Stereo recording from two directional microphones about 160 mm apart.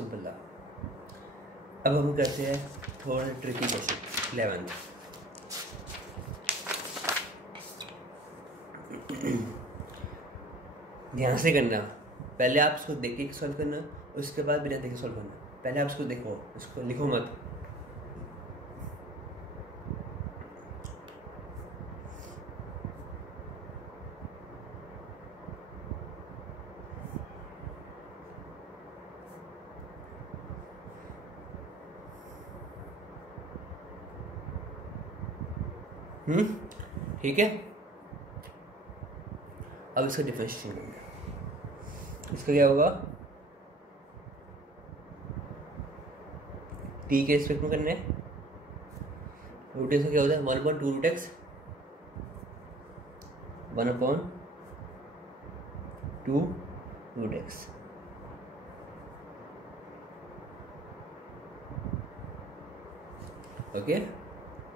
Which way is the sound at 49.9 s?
60° right (ahead or behind).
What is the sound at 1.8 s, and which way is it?
A man's voice, 65° right (ahead or behind).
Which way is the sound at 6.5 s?
10° right (ahead or behind).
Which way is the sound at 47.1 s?
65° right (ahead or behind).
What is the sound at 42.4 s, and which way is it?
Speech, 60° right (ahead or behind).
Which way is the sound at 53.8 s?
60° right (ahead or behind).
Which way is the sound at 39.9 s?
60° right (ahead or behind).